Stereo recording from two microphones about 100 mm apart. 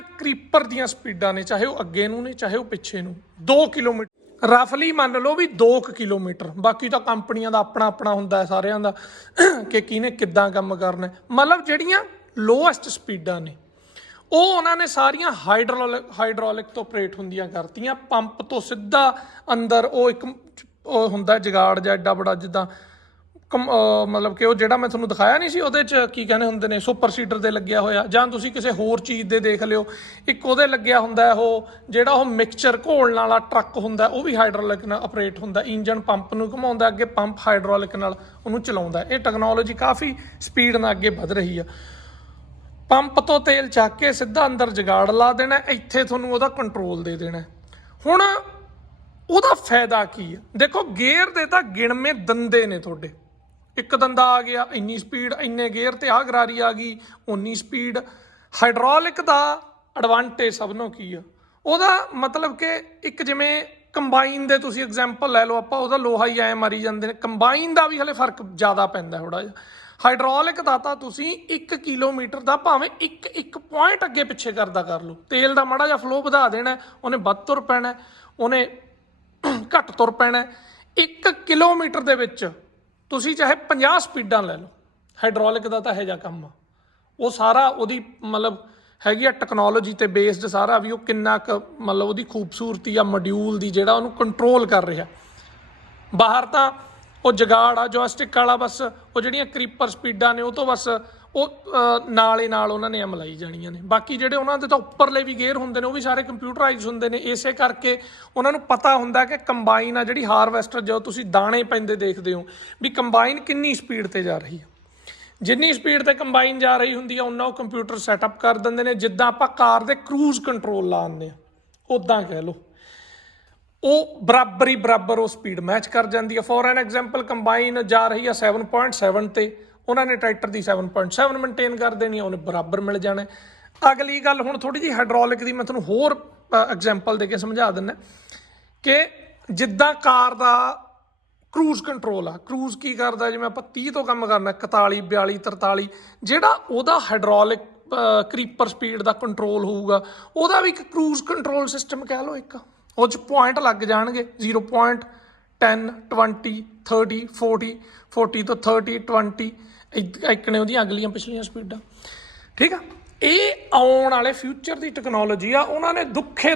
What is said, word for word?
Creeper ਦੀਆਂ ਸਪੀਡਾਂ ਨੇ, ਚਾਹੇ ਉਹ ਅੱਗੇ ਨੂੰ ਨੇ ਚਾਹੇ ਉਹ ਪਿੱਛੇ ਨੂੰ। ਦੋ ਕਿਲੋਮੀਟਰ ਰਫਲੀ ਮੰਨ ਲਓ ਵੀ ਦੋ ਕੁ ਕਿਲੋਮੀਟਰ। ਬਾਕੀ ਤਾਂ ਕੰਪਨੀਆਂ ਦਾ ਆਪਣਾ ਆਪਣਾ ਹੁੰਦਾ ਸਾਰਿਆਂ ਦਾ ਕਿ ਕਿਹਨੇ ਕਿੱਦਾਂ ਕੰਮ ਕਰਨਾ। ਮਤਲਬ ਜਿਹੜੀਆਂ ਲੋਐਸਟ ਸਪੀਡਾਂ ਨੇ ਉਹ ਉਹਨਾਂ ਨੇ ਸਾਰੀਆਂ ਹਾਈਡਰੋਲਿਕ ਹਾਈਡਰੋਲਿਕ ਤੋਂ ਆਪਰੇਟ ਹੁੰਦੀਆਂ ਕਰਤੀਆਂ। ਪੰਪ ਤੋਂ ਸਿੱਧਾ ਅੰਦਰ ਉਹ ਇੱਕ ਉਹ ਹੁੰਦਾ ਜਗਾੜ ਜਾਂ ਐਡਾ ਬੜਾ, ਜਿੱਦਾਂ ਕਮ ਮਤਲਬ ਕਿ ਉਹ ਜਿਹੜਾ ਮੈਂ ਤੁਹਾਨੂੰ ਦਿਖਾਇਆ ਨਹੀਂ ਸੀ ਉਹਦੇ 'ਚ ਕੀ ਕਹਿੰਦੇ ਹੁੰਦੇ ਨੇ ਸੁਪਰ ਸੀਡਰ ਦੇ ਲੱਗਿਆ ਹੋਇਆ, ਜਾਂ ਤੁਸੀਂ ਕਿਸੇ ਹੋਰ ਚੀਜ਼ ਦੇ ਦੇਖ ਲਿਓ ਇੱਕ ਉਹਦੇ ਲੱਗਿਆ ਹੁੰਦਾ ਉਹ ਜਿਹੜਾ ਉਹ ਮਿਕਸਚਰ ਘੋਲਣ ਵਾਲਾ ਟਰੱਕ ਹੁੰਦਾ, ਉਹ ਵੀ ਹਾਈਡਰੋਲਿਕ ਨਾਲ ਆਪਰੇਟ ਹੁੰਦਾ। ਇੰਜਨ ਪੰਪ ਨੂੰ ਘੁਮਾਉਂਦਾ, ਅੱਗੇ ਪੰਪ ਹਾਈਡਰੋਲਿਕ ਨਾਲ ਉਹਨੂੰ ਚਲਾਉਂਦਾ। ਇਹ ਟੈਕਨੋਲੋਜੀ ਕਾਫੀ ਸਪੀਡ ਨਾਲ ਅੱਗੇ ਵਧ ਰਹੀ ਆ। ਪੰਪ ਤੋਂ ਤੇਲ ਚੱਕ ਕੇ ਸਿੱਧਾ ਅੰਦਰ ਜਗਾੜ ਲਾ ਦੇਣਾ, ਇੱਥੇ ਤੁਹਾਨੂੰ ਉਹਦਾ ਕੰਟਰੋਲ ਦੇ ਦੇਣਾ। ਹੁਣ ਉਹਦਾ ਫਾਇਦਾ ਕੀ ਆ? ਦੇਖੋ ਗੇਅਰ ਦੇ ਤਾਂ ਗਿਣਵੇਂ ਦੰਦੇ ਨੇ ਤੁਹਾਡੇ। ਇੱਕ ਦੰਦਾ ਆ ਗਿਆ ਇੰਨੀ ਸਪੀਡ, ਇੰਨੇ ਗੇਅਰ ਤੇ ਆਹ ਗਰਾਰੀ ਆ ਗਈ ਉਨੀ ਸਪੀਡ। ਹਾਈਡਰੋਲਿਕ ਦਾ ਐਡਵਾਂਟੇਜ ਸਭ ਨੂੰ ਕੀ ਆ? ਉਹਦਾ ਮਤਲਬ ਕਿ ਇੱਕ ਜਿਵੇਂ ਕੰਬਾਈਨ ਦੇ ਤੁਸੀਂ ਐਗਜ਼ਾਮਪਲ ਲੈ ਲਓ, ਆਪਾਂ ਉਹਦਾ ਲੋਹਾ ਹੀ ਐਂ ਮਾਰੀ ਜਾਂਦੇ ਨੇ, ਕੰਬਾਈਨ ਦਾ ਵੀ ਹਲੇ ਫਰਕ ਜ਼ਿਆਦਾ ਪੈਂਦਾ ਥੋੜ੍ਹਾ ਜਿਹਾ। ਹਾਈਡਰੋਲਿਕ ਦਾ ਤਾਂ ਤੁਸੀਂ ਇੱਕ ਕਿਲੋਮੀਟਰ ਦਾ ਭਾਵੇਂ ਇੱਕ ਇੱਕ ਪੁਆਇੰਟ ਅੱਗੇ ਪਿੱਛੇ ਕਰਦਾ ਕਰ ਲਓ, ਤੇਲ ਦਾ ਮਾੜਾ ਜਿਹਾ ਫਲੋ ਵਧਾ ਦੇਣਾ, ਉਹਨੇ ਵੱਧ ਤੁਰ ਪੈਣਾ, ਉਹਨੇ ਘੱਟ ਤੁਰ ਪੈਣਾ। ਇੱਕ ਕਿਲੋਮੀਟਰ ਦੇ ਵਿੱਚ ਤੁਸੀਂ ਚਾਹੇ ਪੰਜਾਹ ਸਪੀਡਾਂ ਲੈ ਲਓ, ਹਾਈਡਰੋਲਿਕ ਦਾ ਤਾਂ ਇਹੋ ਜਿਹਾ ਕੰਮ ਆ। ਉਹ ਸਾਰਾ ਉਹਦੀ ਮਤਲਬ ਹੈਗੀ ਆ ਟੈਕਨੋਲੋਜੀ 'ਤੇ ਬੇਸਡ ਸਾਰਾ, ਵੀ ਉਹ ਕਿੰਨਾ ਕੁ ਮਤਲਬ ਉਹਦੀ ਖੂਬਸੂਰਤੀ ਆ ਮੋਡਿਊਲ ਦੀ ਜਿਹੜਾ ਉਹਨੂੰ ਕੰਟਰੋਲ ਕਰ ਰਿਹਾ। ਬਾਹਰ ਤਾਂ ਉਹ ਜਗਾੜ ਆ ਜੋਇਸਟਿਕ ਵਾਲਾ, ਬਸ ਉਹ ਜਿਹੜੀਆਂ ਕਰੀਪਰ ਸਪੀਡਾਂ ਨੇ ਉਹ ਤੋਂ ਬਸ ਉਹ ਨਾਲ ਹੀ ਨਾਲ ਉਹਨਾਂ ਨੇ ਮਲਾਈ ਜਾਣੀਆਂ ਨੇ। ਬਾਕੀ ਜਿਹੜੇ ਉਹਨਾਂ ਦੇ ਤਾਂ ਉੱਪਰਲੇ ਵੀ ਗੇਅਰ ਹੁੰਦੇ ਨੇ ਉਹ ਵੀ ਸਾਰੇ ਕੰਪਿਊਟਰਾਈਜ਼ ਹੁੰਦੇ ਨੇ। ਇਸੇ ਕਰਕੇ ਉਹਨਾਂ ਨੂੰ ਪਤਾ ਹੁੰਦਾ ਕਿ ਕੰਬਾਈਨ ਆ ਜਿਹੜੀ ਹਾਰਵੈਸਟਰ, ਜਦੋਂ ਤੁਸੀਂ ਦਾਣੇ ਪੈਂਦੇ ਦੇਖਦੇ ਹੋ ਵੀ ਕੰਬਾਈਨ ਕਿੰਨੀ ਸਪੀਡ 'ਤੇ ਜਾ ਰਹੀ ਹੈ। ਜਿੰਨੀ ਸਪੀਡ 'ਤੇ ਕੰਬਾਈਨ ਜਾ ਰਹੀ ਹੁੰਦੀ ਆ ਉਹਨਾਂ ਉਹ ਕੰਪਿਊਟਰ ਸੈਟਅਪ ਕਰ ਦਿੰਦੇ ਨੇ। ਜਿੱਦਾਂ ਆਪਾਂ ਕਾਰ ਦੇ ਕਰੂਜ਼ ਕੰਟਰੋਲ ਲਾਉਂਦੇ ਹਾਂ ਉੱਦਾਂ ਕਹਿ ਲਓ, ਉਹ ਬਰਾਬਰ ਹੀ ਬਰਾਬਰ ਉਹ ਸਪੀਡ ਮੈਚ ਕਰ ਜਾਂਦੀ ਹੈ। ਫੋਰ ਐਨ ਐਗਜ਼ਾਮਪਲ ਕੰਬਾਈਨ ਜਾ ਰਹੀ ਆ ਸੈਵਨ ਪੁਆਇੰਟ ਸੈਵਨ 'ਤੇ, ਉਹਨਾਂ ਨੇ ਟਰੈਕਟਰ ਦੀ ਸੈਵਨ ਪੁਆਇੰਟ ਸੈਵਨ ਮੇਨਟੇਨ ਕਰ ਦੇਣੀ ਆ, ਉਹਨੇ ਬਰਾਬਰ ਮਿਲ ਜਾਣਾ। ਅਗਲੀ ਗੱਲ ਹੁਣ ਥੋੜ੍ਹੀ ਜਿਹੀ ਹਾਈਡਰੋਲਿਕ ਦੀ ਮੈਂ ਤੁਹਾਨੂੰ ਹੋਰ ਐਗਜ਼ਾਮਪਲ ਦੇ ਕੇ ਸਮਝਾ ਦਿੰਦਾ ਕਿ ਜਿੱਦਾਂ ਕਾਰ ਦਾ ਕਰੂਜ਼ ਕੰਟਰੋਲ ਆ, ਕਰੂਜ਼ ਕੀ ਕਰਦਾ, ਜਿਵੇਂ ਆਪਾਂ ਤੀਹ ਤੋਂ ਕੰਮ ਕਰਨਾ ਇਕਤਾਲੀ ਬਿਆਲੀ ਤਰਤਾਲੀ, ਜਿਹੜਾ ਉਹਦਾ ਹਾਈਡਰੋਲਿਕ ਕਰੀਪਰ ਸਪੀਡ ਦਾ ਕੰਟਰੋਲ ਹੋਊਗਾ ਉਹਦਾ ਵੀ ਇੱਕ ਕਰੂਜ਼ ਕੰਟਰੋਲ ਸਿਸਟਮ ਕਹਿ ਲਓ ਇੱਕ। ਉਹ 'ਚ ਪੁਆਇੰਟ ਲੱਗ ਜਾਣਗੇ zero point ten twenty thirty forty forty ਤੋਂ ਥਰਟੀ ਟਵੰਟੀ ਇੱਕ ਨੇ ਉਹਦੀਆਂ ਅਗਲੀਆਂ ਪਿਛਲੀਆਂ ਸਪੀਡਾਂ। ਠੀਕ ਆ, ਇਹ ਆਉਣ ਵਾਲੇ ਫਿਊਚਰ ਦੀ ਟੈਕਨੋਲੋਜੀ ਆ। ਉਹਨਾਂ ਨੇ ਦੁੱਖੇ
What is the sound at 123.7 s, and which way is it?
A man's voice, 45° left (ahead or behind).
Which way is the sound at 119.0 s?
55° left (ahead or behind).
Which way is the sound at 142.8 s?
40° left (ahead or behind).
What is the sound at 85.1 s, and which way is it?
A man's voice, 85° left.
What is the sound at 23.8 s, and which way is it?
A man's voice, 40° left (ahead or behind).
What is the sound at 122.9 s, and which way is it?
Snort, 80° left.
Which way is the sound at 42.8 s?
50° left (ahead or behind).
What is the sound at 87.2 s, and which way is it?
A man's voice, 75° left (ahead or behind).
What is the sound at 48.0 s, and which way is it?
A woman's voice, 40° left (ahead or behind).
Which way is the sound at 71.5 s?
45° left (ahead or behind).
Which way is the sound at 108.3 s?
35° left (ahead or behind).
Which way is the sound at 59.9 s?
60° left (ahead or behind).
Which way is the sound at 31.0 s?
55° left (ahead or behind).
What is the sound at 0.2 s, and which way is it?
A man's voice, 40° left (ahead or behind).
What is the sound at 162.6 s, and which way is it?
A woman's voice, 35° left (ahead or behind).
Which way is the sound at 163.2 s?
55° left (ahead or behind).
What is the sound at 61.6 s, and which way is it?
A woman's voice, 35° left (ahead or behind).